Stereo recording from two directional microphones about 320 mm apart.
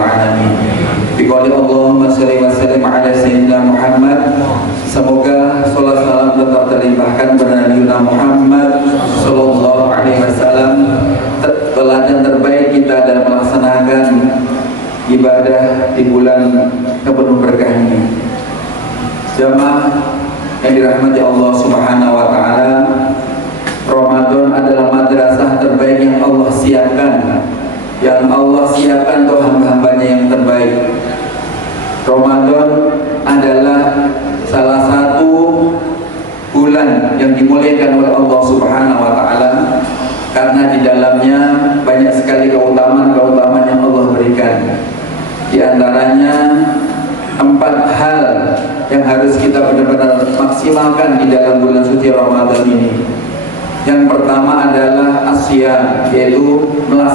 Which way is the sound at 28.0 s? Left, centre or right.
Centre.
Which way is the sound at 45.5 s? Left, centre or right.
Centre.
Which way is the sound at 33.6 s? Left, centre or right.
Centre.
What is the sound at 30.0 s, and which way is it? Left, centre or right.
A man's voice, centre.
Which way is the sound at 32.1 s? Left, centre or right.
Centre.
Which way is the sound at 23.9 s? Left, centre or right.
Centre.